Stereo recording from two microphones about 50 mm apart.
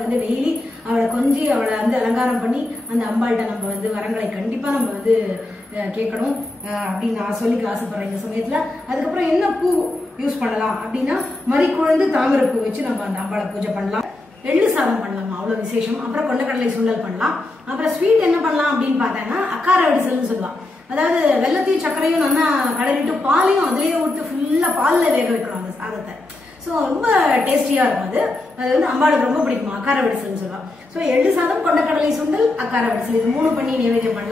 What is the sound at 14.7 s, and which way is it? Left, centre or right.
A woman's voice, right.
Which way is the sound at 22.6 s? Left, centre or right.
Right.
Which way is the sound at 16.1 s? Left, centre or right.
Right.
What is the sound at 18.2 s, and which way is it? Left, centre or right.
A woman's voice, centre.